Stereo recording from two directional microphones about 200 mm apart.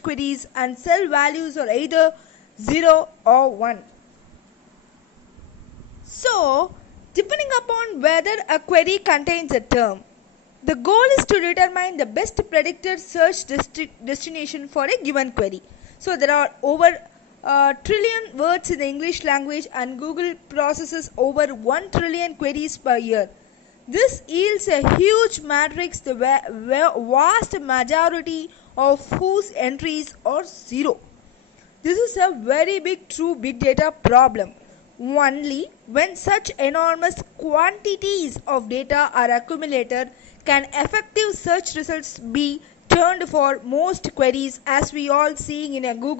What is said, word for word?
equities and sell values are either zero or one. So, depending upon whether a query contains a term, the goal is to determine the best predicted search destination for a given query. So, there are over a trillion words in the English language and Google processes over one trillion queries per year. This yields a huge matrix, the vast majority of whose entries are zero. This is a very big true big data problem. Only when such enormous quantities of data are accumulated can effective search results be turned for most queries, as we all seeing in a Google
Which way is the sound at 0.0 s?
35° left (ahead or behind).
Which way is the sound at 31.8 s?
25° left (ahead or behind).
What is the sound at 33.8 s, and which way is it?
A woman's voice, 30° left (ahead or behind).